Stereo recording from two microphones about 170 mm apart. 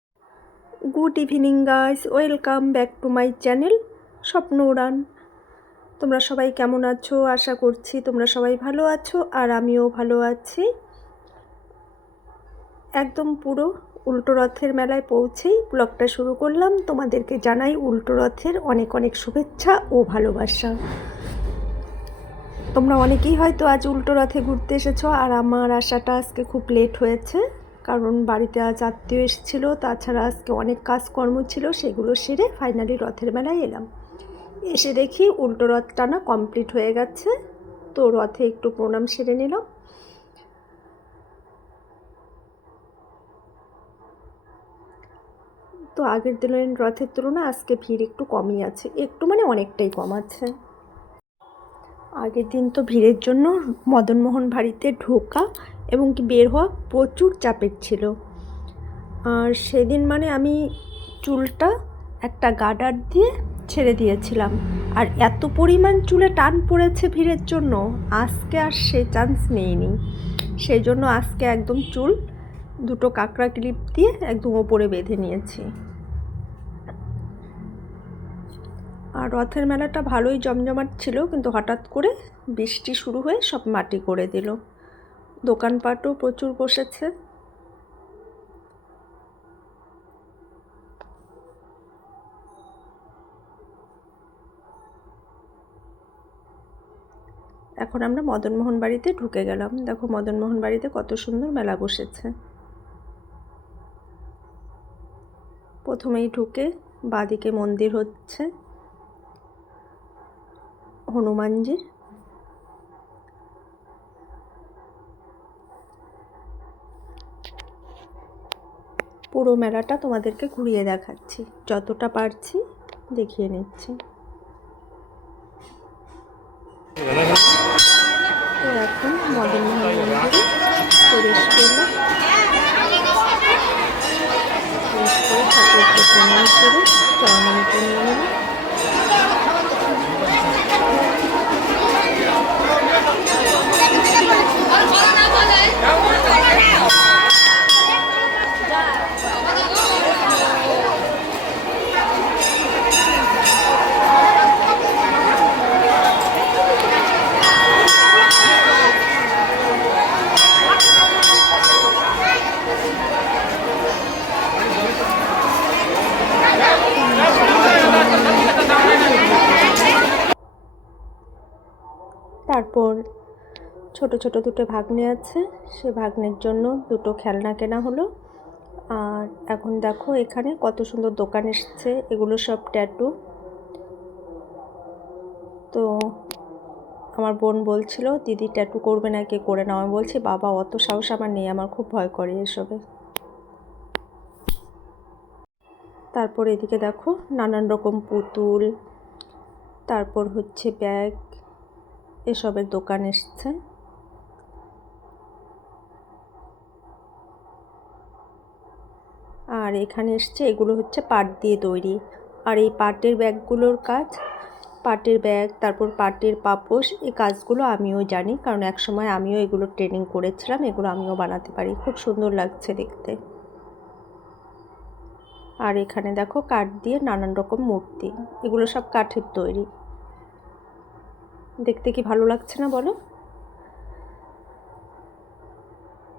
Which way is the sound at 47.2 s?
20° left (ahead or behind).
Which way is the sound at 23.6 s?
20° left (ahead or behind).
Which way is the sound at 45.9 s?
20° left (ahead or behind).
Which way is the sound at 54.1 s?
5° left (ahead or behind).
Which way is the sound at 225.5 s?
10° left (ahead or behind).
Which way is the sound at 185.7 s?
5° left (ahead or behind).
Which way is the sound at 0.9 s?
15° left (ahead or behind).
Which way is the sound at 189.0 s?
10° left (ahead or behind).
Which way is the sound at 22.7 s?
20° left (ahead or behind).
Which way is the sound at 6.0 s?
10° left (ahead or behind).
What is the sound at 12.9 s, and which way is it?
A woman's voice, 15° left (ahead or behind).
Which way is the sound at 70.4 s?
5° left (ahead or behind).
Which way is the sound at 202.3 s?
5° left (ahead or behind).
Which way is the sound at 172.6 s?
5° left (ahead or behind).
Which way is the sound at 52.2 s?
10° left (ahead or behind).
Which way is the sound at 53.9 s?
30° left (ahead or behind).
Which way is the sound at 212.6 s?
10° left (ahead or behind).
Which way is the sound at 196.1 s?
10° left (ahead or behind).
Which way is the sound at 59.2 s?
10° left (ahead or behind).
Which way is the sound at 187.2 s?
5° left (ahead or behind).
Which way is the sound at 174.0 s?
5° left (ahead or behind).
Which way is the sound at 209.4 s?
10° left (ahead or behind).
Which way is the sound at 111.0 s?
Centre (ahead or behind).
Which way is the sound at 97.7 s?
5° left (ahead or behind).